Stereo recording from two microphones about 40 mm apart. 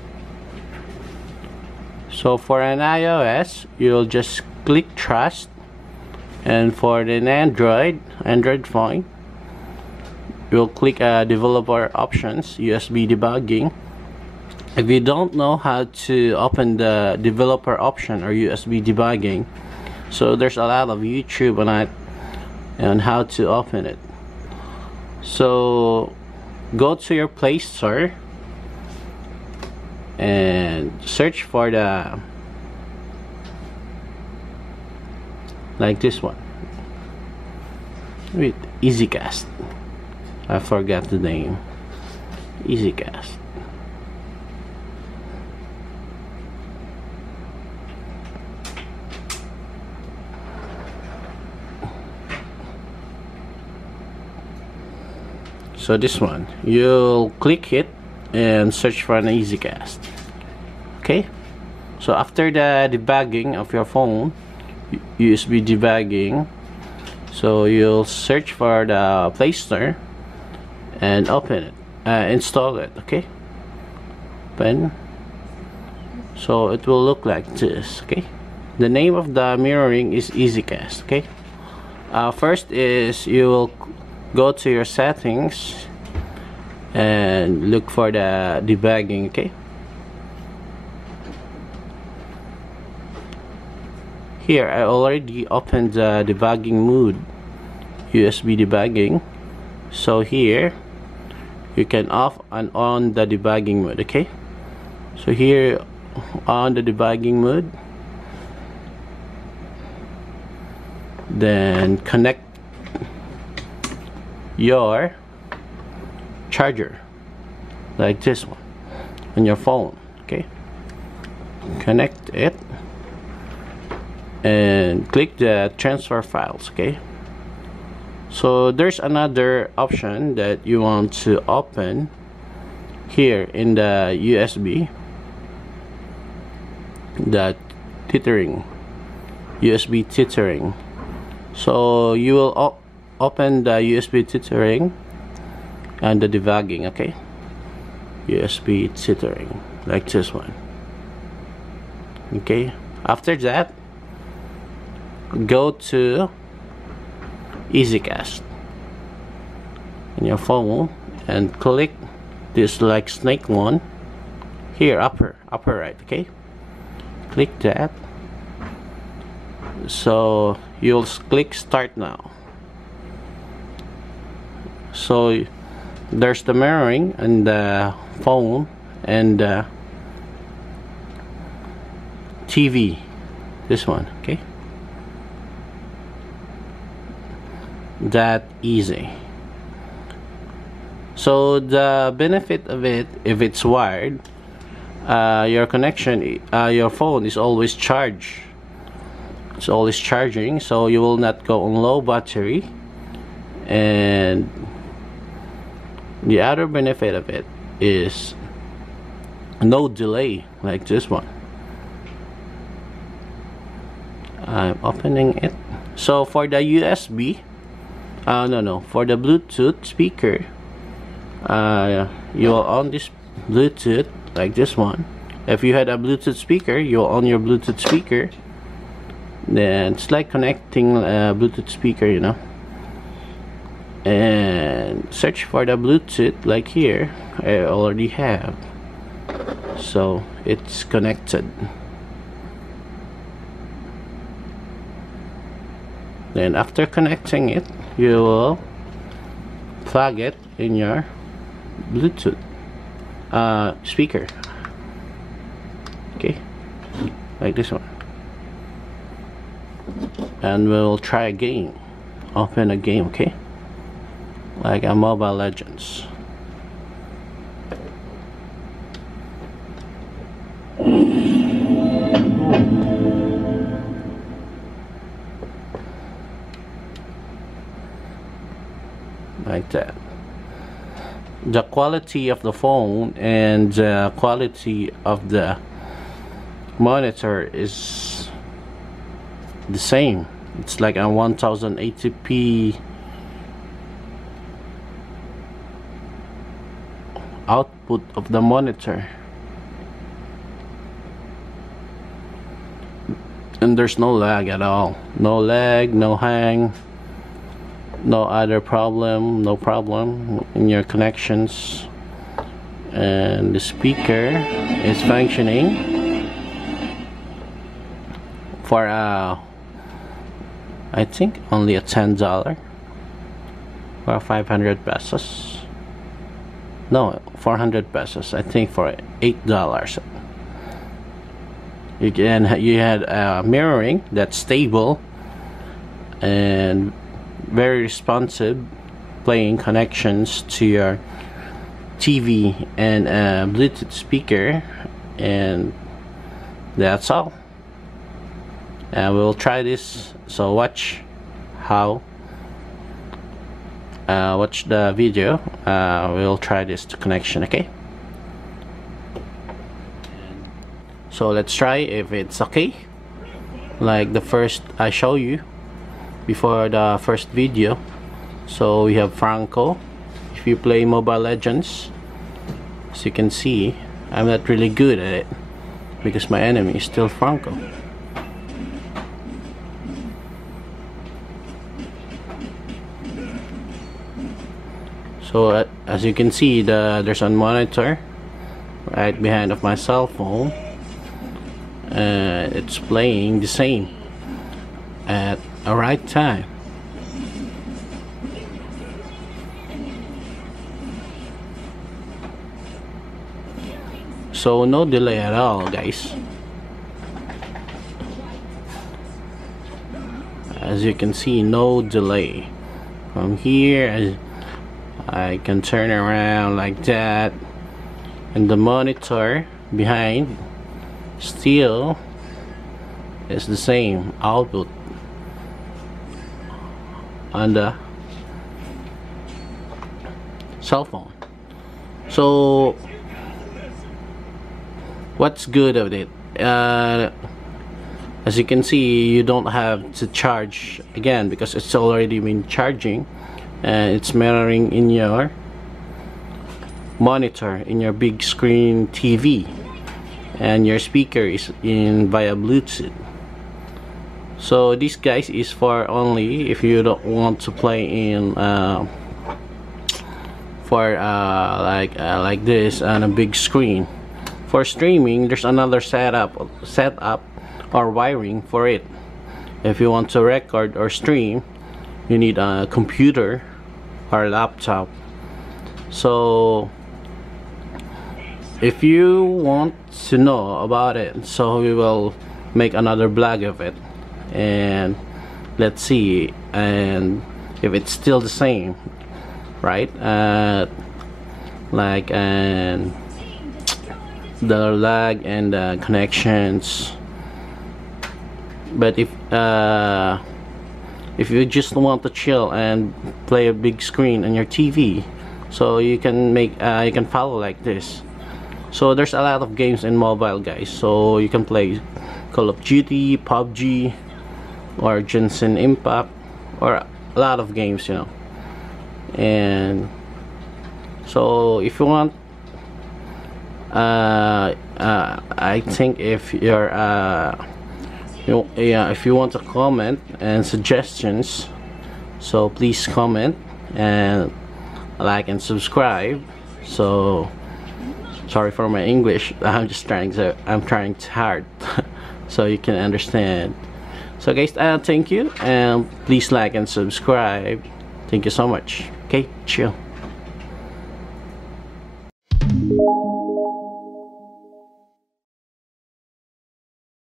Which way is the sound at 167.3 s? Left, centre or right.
Centre.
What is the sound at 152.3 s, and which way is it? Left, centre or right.
Speech, centre.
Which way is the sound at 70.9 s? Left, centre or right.
Centre.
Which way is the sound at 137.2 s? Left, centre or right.
Centre.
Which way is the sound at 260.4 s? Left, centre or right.
Centre.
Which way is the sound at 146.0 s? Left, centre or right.
Centre.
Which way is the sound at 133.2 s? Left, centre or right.
Centre.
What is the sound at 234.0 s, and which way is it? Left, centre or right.
Speech, centre.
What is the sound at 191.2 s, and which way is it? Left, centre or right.
Speech, centre.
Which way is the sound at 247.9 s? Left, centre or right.
Centre.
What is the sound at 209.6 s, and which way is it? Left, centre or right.
Speech, centre.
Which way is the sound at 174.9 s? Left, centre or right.
Centre.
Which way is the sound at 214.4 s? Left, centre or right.
Centre.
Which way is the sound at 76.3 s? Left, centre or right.
Centre.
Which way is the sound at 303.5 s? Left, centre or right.
Centre.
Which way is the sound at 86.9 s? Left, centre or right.
Centre.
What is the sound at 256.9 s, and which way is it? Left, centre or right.
Speech, centre.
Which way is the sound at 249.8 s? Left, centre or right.
Centre.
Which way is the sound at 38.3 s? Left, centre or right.
Centre.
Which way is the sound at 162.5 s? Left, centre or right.
Centre.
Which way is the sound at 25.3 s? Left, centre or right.
Left.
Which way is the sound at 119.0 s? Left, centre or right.
Centre.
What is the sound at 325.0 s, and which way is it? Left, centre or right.
Vehicle, centre.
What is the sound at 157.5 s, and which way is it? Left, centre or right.
Speech, centre.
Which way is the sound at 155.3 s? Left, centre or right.
Centre.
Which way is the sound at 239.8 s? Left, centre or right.
Centre.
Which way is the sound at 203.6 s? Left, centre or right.
Centre.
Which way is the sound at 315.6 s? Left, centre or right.
Centre.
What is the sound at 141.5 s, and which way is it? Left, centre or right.
Speech, centre.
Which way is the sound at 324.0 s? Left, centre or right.
Centre.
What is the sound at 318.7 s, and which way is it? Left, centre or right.
Speech, centre.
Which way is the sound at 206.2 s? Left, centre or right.
Centre.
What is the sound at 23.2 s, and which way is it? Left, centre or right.
Speech, centre.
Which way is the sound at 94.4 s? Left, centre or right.
Centre.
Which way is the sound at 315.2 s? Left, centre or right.
Centre.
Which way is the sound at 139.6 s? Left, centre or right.
Centre.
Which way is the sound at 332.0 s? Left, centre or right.
Centre.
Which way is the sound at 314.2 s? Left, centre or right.
Centre.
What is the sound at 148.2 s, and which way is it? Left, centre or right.
Speech, centre.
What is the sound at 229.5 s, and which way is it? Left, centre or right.
Speech, centre.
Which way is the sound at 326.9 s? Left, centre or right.
Centre.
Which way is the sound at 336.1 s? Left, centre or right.
Centre.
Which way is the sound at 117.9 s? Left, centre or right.
Centre.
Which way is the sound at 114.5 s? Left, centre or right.
Centre.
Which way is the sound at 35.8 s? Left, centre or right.
Centre.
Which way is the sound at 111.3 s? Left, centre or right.
Centre.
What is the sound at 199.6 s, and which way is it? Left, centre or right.
Speech, centre.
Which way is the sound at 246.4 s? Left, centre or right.
Centre.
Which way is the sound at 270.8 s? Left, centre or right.
Right.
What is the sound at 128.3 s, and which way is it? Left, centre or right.
Speech, centre.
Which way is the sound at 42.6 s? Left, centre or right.
Centre.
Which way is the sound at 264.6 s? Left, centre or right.
Centre.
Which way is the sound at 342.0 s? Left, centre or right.
Centre.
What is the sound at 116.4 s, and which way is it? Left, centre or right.
Speech, centre.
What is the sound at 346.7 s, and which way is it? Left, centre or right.
Speech, centre.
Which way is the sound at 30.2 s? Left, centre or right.
Centre.